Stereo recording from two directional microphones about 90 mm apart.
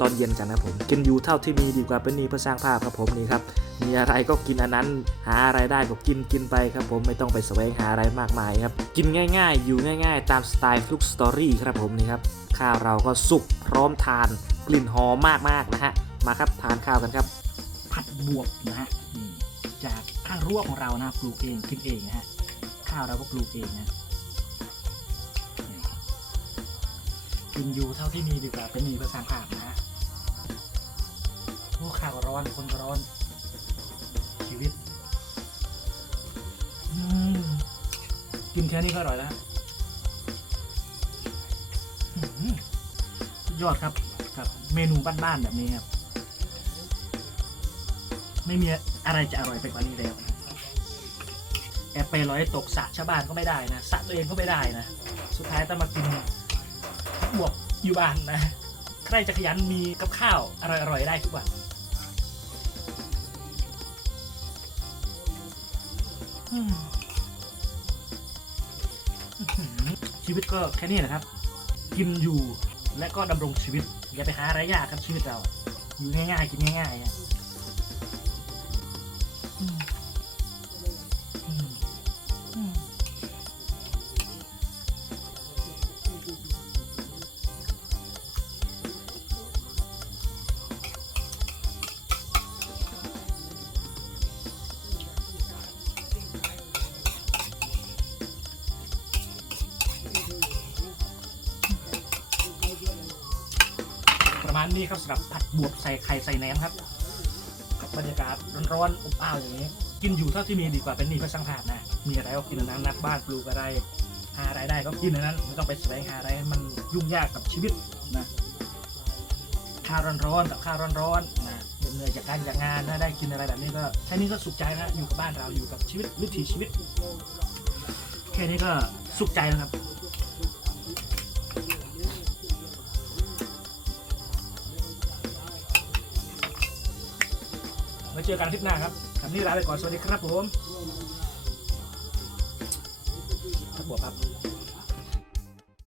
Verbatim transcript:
ตอนเย็นกันนะผมกินอยู่เท่าที่มีดีกว่าเป็นหนี้เพื่อสร้างภาพครับผมนี่ครับมีอะไรก็กินอันนั้นหาอะไรได้ก็กินกินไปครับผมไม่ต้องไปแสวงหาอะไรมากมายครับกินง่ายๆอยู่ง่ายๆตามสไตล์ฟลุกสตอรี่ครับผมนี่ครับข้าวเราก็สุกพร้อมทานกลิ่นหอมมากๆนะฮะมาครับทานข้าวกันครับผัดบวบนะฮะจากข้างรั้วของเรานะปลูกเองกินเองนะฮะข้าวเราก็ปลูกเองนะกินอยู่เท่าที่มีดีกว่าเป็นหนี้เพื่อสร้างภาพนะฮะโอ้ข้าวร้อนคนร้อนชีวิตกินแค่นี้ก็อร่อยแล้วสุดยอดครับกับเมนูบ้านๆแบบนี้ครับไม่มีอะไรจะอร่อยไปกว่านี้แล้วแอบไปร้อยตกสระชาวบ้านก็ไม่ได้นะสระตัวเองก็ไม่ได้นะสุดท้ายต้องมากินบวกอยู่บ้านนะใครจะขยันมีกับข้าวอร่อยๆได้ทุกวันชีวิตก็แค่นี้นะครับกินอยู่และก็ดำรงชีวิตอย่าไปหาอะไรยากครับชีวิตเราอยู่ง่ายๆกินง่ายๆประมาณนี้ครับสำหรับผัดบวบใส่ไข่ใส่แหนมครับกับบรรยากาศร้อนๆอบอ้าวอย่างนี้กินอยู่เท่าที่มีดีกว่าเป็นหนี้เพื่อสร้างภาพนะมีอะไรก็กินอันนั้นนักบ้านปลูกอะไรหาอะไรได้ก็กินอันนั้นไม่ต้องไปแสวงหาอะไรมันยุ่งยากกับชีวิตนะข้าวร้อนๆกับข้าวร้อนๆนะเหนื่อยจากการจากงานนะได้กินอะไรแบบนี้ก็แค่นี้ก็สุขใจนะอยู่กับบ้านเราอยู่กับชีวิตวิถีชีวิตแค่นี้ก็สุขใจแล้วครับมาเจอกันคลิปหน้าครับคำนี้ลาไปก่อนสวัสดีครับผมครับผมครับ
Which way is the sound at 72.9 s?
40° left (ahead or behind).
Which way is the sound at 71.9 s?
Centre (ahead or behind).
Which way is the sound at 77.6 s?
Centre (ahead or behind).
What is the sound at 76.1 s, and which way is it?
Speech, 40° left (ahead or behind).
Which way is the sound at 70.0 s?
30° left (ahead or behind).